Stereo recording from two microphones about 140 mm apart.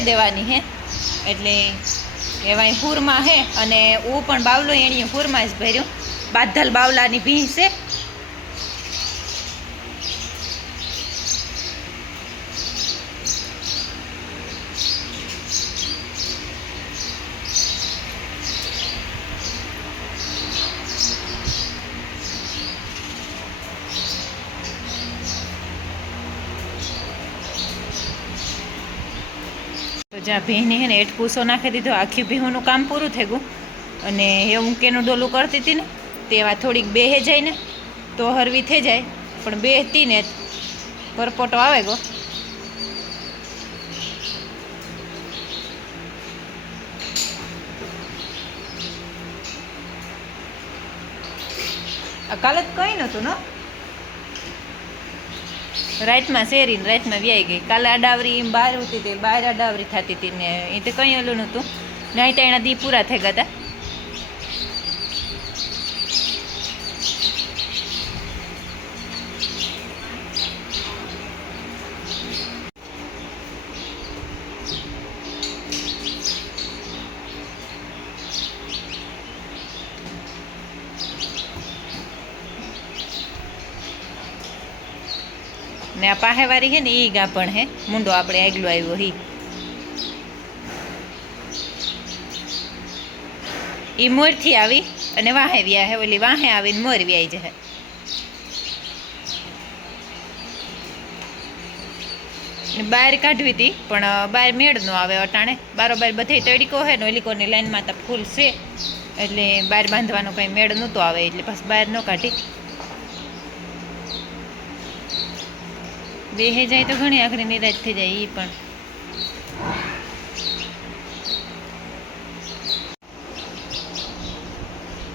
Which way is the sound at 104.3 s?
25° right (ahead or behind).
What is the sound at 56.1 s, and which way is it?
A woman's voice, 15° right (ahead or behind).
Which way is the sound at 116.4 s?
25° right (ahead or behind).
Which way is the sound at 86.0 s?
15° right (ahead or behind).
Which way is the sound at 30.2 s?
15° right (ahead or behind).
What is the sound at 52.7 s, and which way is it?
A woman's voice, 5° right (ahead or behind).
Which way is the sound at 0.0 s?
30° right (ahead or behind).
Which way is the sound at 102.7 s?
25° right (ahead or behind).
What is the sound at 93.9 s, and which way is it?
A woman's voice, 25° right (ahead or behind).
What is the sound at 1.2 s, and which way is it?
A woman's voice, 40° right (ahead or behind).